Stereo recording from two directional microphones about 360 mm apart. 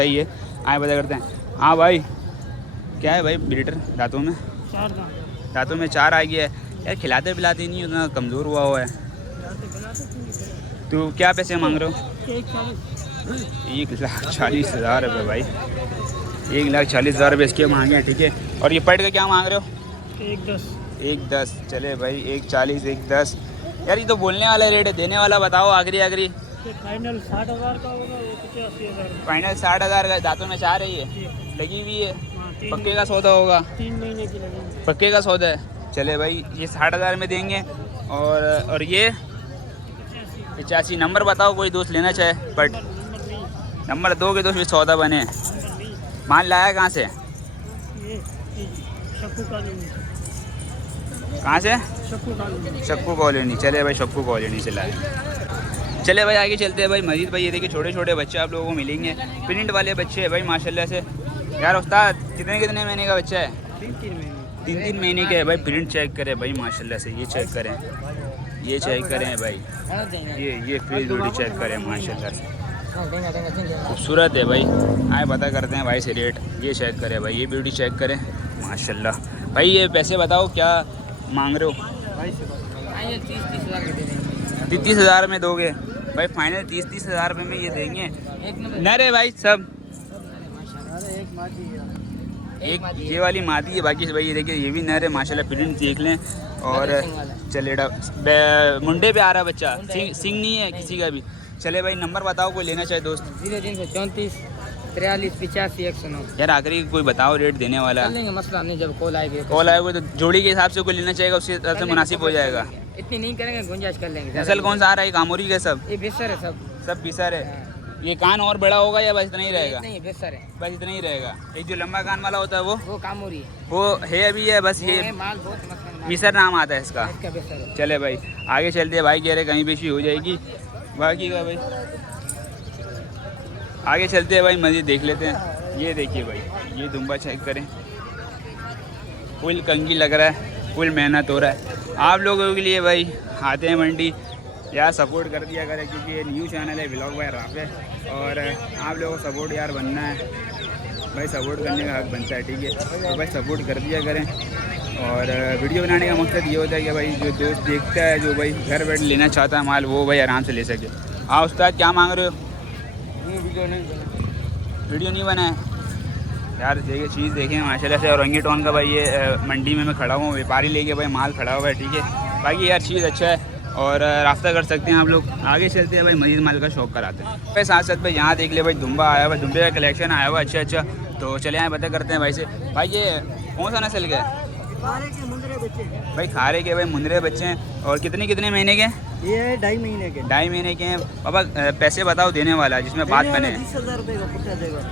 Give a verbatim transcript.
सही है, आए पता करते हैं। हाँ भाई क्या है भाई ब्रीडर दांतों में? चार दांत दांतों में चार आ गया है यार। खिलाते पिलाते नहीं, उतना कमज़ोर हुआ हुआ है। तो क्या पैसे मांग रहे हो? एक लाख चालीस हज़ार रुपये भाई, एक लाख चालीस हज़ार रुपये इसके मांगे हैं, ठीक है। और ये पेट का क्या मांग रहे हो? एक दस एक दस चले भाई, एक चालीस एक दस यार। ये तो बोलने वाला रेट है, देने वाला बताओ आखिरी आखिरी। फाइनल साठ हज़ार का होगा, वो पचासी हज़ार फाइनल साठ हज़ार का। दांतों में चाह रही है, लगी हुई है, पक्के का सौदा होगा, तीन महीने की लगी, पक्के का सौदा है। चले भाई ये साठ हज़ार में देंगे। और और ये पचासी। नंबर बताओ, कोई दोस्त लेना चाहे बट नंबर दोगे तो फिर सौदा बने। माल लाया कहाँ से? कहाँ से? शक्कू कॉलोनी। चले भाई शक्कू कॉलोनी से लाए। चले भाई आगे चलते हैं भाई। मजीद भाई ये देखिए छोटे छोटे बच्चे आप लोगों को मिलेंगे, प्रिंट वाले बच्चे हैं भाई माशाल्लाह से। यार उस्ताद कितने कितने महीने का बच्चा है? तीन तीन महीने तीन तीन महीने का है भाई। प्रिंट चेक करें भाई माशाल्लाह से, ये चेक करें, ये चेक करें भाई, ये ये फ्री जोड़ी चेक करें माशाल्लाह से, खूबसूरत है भाई। आए पता करते हैं भाई से रेट। ये चेक करें भाई, ये ब्यूटी चेक करें माशाल्लाह भाई। ये पैसे बताओ क्या मांग रहे हो? तीस तीस हज़ार में दोगे भाई? फाइनल तीस तीस हज़ार रुपये में ये देंगे। नर है भाई सब, एक ये वाली मादी है, बाकी भाई ये देखिए ये भी नर है माशाल्लाह। प्रिंट देख लें। और चले मुंडे पे आ रहा बच्चा, सिंग सिंग नहीं है किसी का भी। चले भाई नंबर बताओ, कोई लेना चाहे दोस्त। जीरो तीन सौ चौंतीस तिरालीस पिचासी एक सौ नौ। यार आखिरी कोई बताओ रेट देने वाला। मसला नहीं, जब कॉल आएगी कॉल आएगा तो जोड़ी के हिसाब से कोई लेना चाहेगा, उसके हिसाब से मुनासिब हो जाएगा। इतनी नहीं करेंगे, गुंजाइश कर लेंगे। नस्ल कौन सा आ रहा है? कामोरी का सब? ये बेसर है, सब सब बेसर है। ये कान और बड़ा होगा या बस इतना ही रहेगा? नहीं बेसर है, बस इतना ही रहेगा। एक जो लंबा कान वाला होता है वो वो कामोरी है, वो है अभी है बस। ये माल बहुत बेसर नाम आता है इसका। चले भाई आगे चलते हैं भाई, कह रहे कहीं बेची हो जाएगी बाकी का भाई। आगे चलते हैं भाई, मज़ीद देख लेते हैं। ये देखिए भाई, ये दुम्बा चेक करें, फुल कंगी लग रहा है, फुल मेहनत हो रहा है आप लोगों के लिए भाई। आते हैं मंडी यार, सपोर्ट कर दिया करें क्योंकि ये न्यू चैनल है व्लॉग बाय राफे, और आप लोगों को सपोर्ट यार बनना है भाई, सपोर्ट करने का हक बनता है, ठीक है। तो भाई सपोर्ट कर दिया करें। और वीडियो बनाने का मकसद ये होता है कि भाई जो दोस्त देखता है, जो भाई घर बैठ लेना चाहता है माल, वो भाई आराम से ले सके। हाँ उस्ताद क्या मांग रहे हो? वीडियो नहीं बना वीडियो नहीं बना है यार। देखिए चीज़ देखें माशाल्लाह से। और रंगीटोन का भाई ये मंडी में मैं खड़ा हुआ हूँ, व्यापारी लेके भाई माल खड़ा हुआ है, ठीक है। बाकी यार चीज़ अच्छा है और रास्ता कर सकते हैं आप लोग। आगे चलते हैं भाई, मजीद माल का शौक कराते हैं भाई। साथ साथ भाई यहाँ देख ले भाई, दुम्बा आया हुआ, दुम्बे का कलेक्शन आया हुआ अच्छा अच्छा। तो चले यहाँ पता करते हैं भाई से। भाई ये कौन सा नस्ल का है? भाई खारे के भाई मुंदरे बच्चे हैं। और कितने कितने महीने के? ये ढाई महीने के ढाई महीने के हैं। पापा पैसे बताओ देने वाला जिसमें बात बने। बीस हज़ार रुपये का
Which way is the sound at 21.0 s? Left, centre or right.
Centre.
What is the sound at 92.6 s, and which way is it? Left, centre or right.
Speech, centre.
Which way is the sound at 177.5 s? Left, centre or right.
Centre.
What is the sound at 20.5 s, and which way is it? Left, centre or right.
Speech, left.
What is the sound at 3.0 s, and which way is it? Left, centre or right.
Speech, centre.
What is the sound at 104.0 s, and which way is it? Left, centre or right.
Speech, left.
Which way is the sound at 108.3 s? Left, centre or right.
Centre.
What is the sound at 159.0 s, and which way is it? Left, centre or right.
Speech, centre.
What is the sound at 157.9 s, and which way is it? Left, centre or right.
Speech, centre.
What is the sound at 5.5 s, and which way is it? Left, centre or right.
Speech, centre.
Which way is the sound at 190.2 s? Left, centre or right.
Centre.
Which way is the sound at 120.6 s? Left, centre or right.
Centre.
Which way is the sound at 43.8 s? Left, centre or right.
Centre.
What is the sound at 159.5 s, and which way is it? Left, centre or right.
Speech, centre.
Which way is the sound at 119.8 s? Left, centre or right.
Left.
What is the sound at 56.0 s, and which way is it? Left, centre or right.
A man's voice, centre.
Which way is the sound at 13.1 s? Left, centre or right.
Centre.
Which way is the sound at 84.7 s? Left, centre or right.
Centre.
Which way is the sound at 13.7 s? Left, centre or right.
Centre.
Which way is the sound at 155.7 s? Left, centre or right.
Left.